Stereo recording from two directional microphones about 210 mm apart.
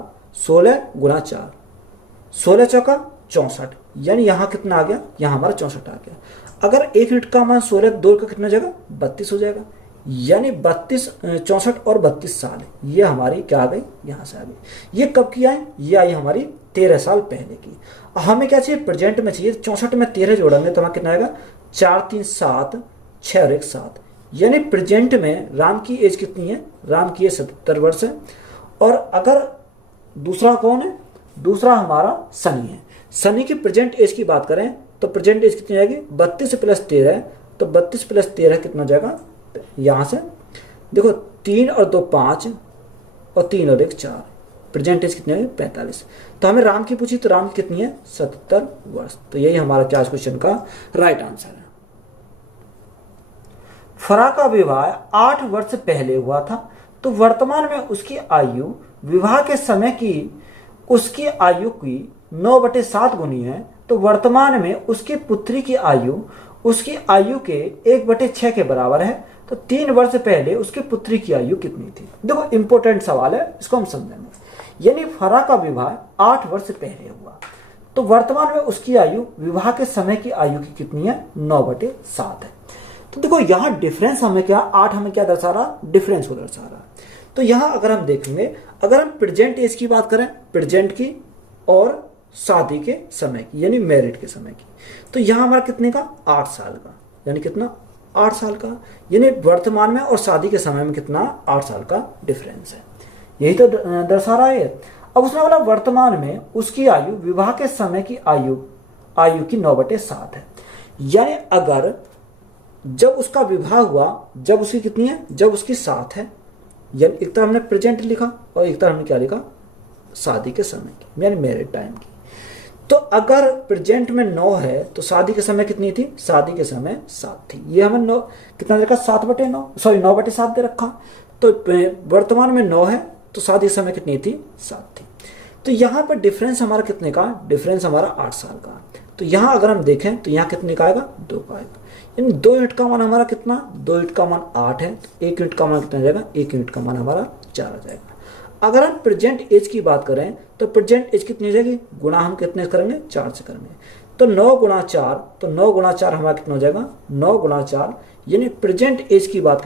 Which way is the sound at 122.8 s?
50° right (ahead or behind).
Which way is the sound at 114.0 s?
35° right (ahead or behind).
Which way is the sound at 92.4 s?
55° right (ahead or behind).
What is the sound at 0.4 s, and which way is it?
Speech, 50° right (ahead or behind).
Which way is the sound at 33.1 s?
45° right (ahead or behind).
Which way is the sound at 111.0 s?
30° right (ahead or behind).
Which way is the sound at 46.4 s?
50° right (ahead or behind).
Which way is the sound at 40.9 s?
50° right (ahead or behind).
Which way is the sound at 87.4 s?
55° right (ahead or behind).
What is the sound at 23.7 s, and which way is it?
Speech, 50° right (ahead or behind).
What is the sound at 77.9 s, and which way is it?
Speech, 20° right (ahead or behind).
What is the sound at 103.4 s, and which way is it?
A woman's voice, 20° right (ahead or behind).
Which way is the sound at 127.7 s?
50° right (ahead or behind).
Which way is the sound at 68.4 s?
10° right (ahead or behind).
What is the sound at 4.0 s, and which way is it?
Speech, 50° right (ahead or behind).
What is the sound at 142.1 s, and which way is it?
Speech, 45° right (ahead or behind).